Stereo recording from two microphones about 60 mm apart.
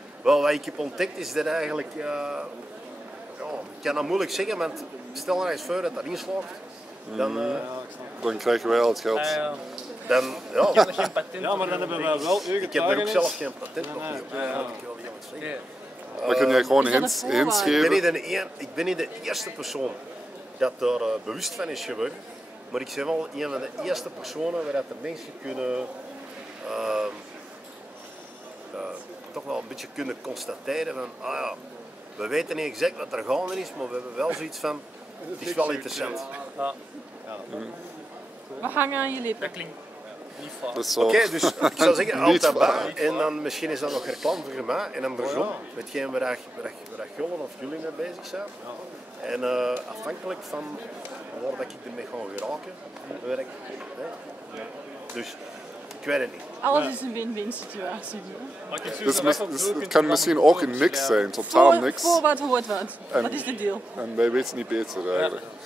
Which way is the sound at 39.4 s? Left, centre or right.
Right.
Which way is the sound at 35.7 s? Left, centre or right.
Centre.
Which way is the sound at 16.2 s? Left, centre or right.
Centre.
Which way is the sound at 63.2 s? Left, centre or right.
Right.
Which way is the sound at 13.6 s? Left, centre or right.
Right.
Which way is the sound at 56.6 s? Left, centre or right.
Right.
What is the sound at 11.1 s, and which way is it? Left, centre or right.
Speech, right.